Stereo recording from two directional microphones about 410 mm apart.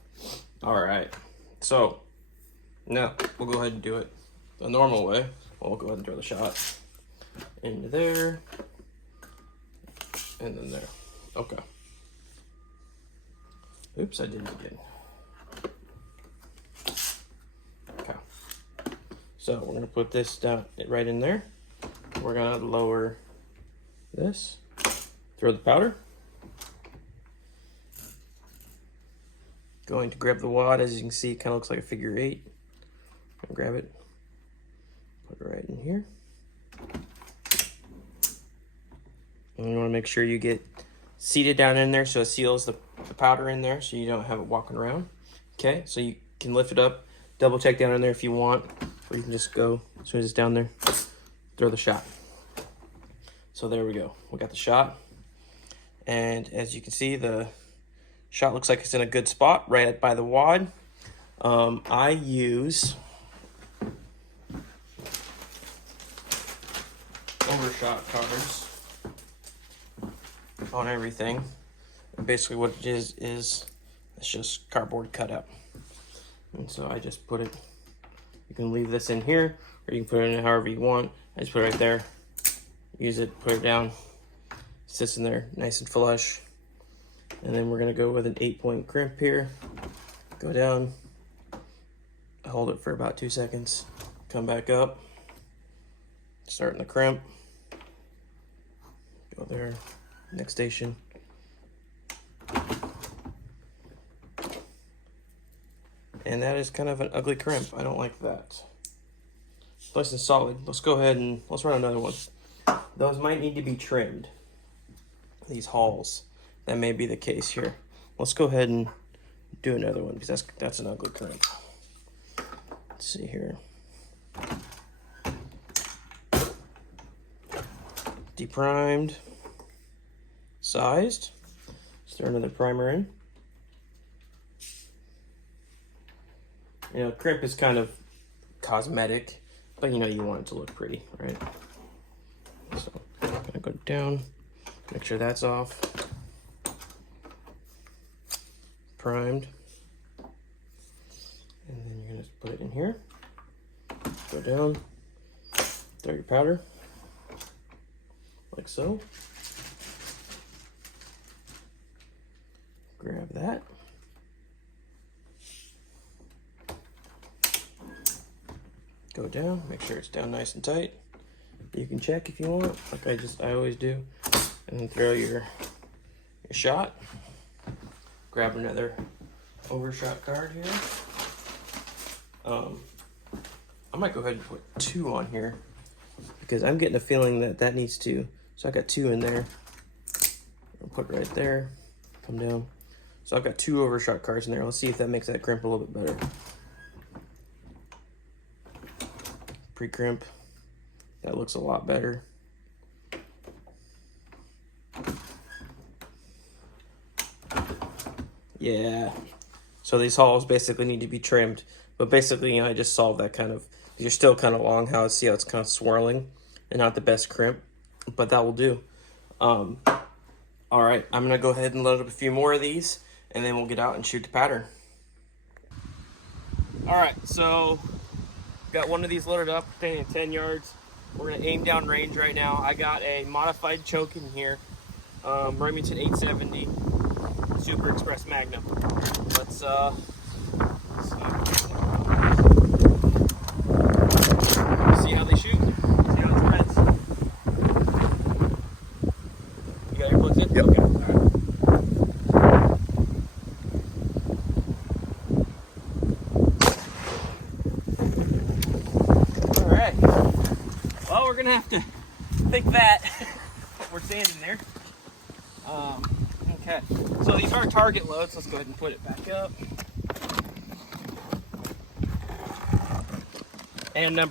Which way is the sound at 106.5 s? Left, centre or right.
Centre.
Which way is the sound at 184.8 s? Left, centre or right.
Centre.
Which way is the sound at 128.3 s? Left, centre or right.
Centre.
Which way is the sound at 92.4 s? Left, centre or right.
Centre.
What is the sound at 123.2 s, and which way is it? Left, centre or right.
Speech, centre.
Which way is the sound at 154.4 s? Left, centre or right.
Centre.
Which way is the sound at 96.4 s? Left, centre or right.
Centre.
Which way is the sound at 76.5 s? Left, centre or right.
Centre.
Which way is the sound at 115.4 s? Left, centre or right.
Centre.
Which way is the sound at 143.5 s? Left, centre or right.
Centre.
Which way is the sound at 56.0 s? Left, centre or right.
Centre.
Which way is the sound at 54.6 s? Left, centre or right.
Centre.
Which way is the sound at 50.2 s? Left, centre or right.
Centre.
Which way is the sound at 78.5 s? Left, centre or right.
Centre.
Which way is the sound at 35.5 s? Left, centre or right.
Centre.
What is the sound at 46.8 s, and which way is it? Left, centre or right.
Speech, centre.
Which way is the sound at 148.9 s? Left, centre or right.
Centre.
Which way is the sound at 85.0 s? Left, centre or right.
Centre.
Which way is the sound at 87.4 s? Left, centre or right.
Centre.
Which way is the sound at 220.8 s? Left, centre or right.
Centre.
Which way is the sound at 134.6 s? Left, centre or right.
Centre.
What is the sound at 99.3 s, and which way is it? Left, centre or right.
Speech, centre.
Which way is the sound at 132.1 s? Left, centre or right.
Centre.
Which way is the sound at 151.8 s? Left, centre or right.
Centre.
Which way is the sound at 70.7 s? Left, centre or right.
Centre.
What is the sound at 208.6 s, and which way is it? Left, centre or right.
Speech, centre.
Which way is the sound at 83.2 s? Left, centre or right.
Centre.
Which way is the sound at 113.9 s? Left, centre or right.
Centre.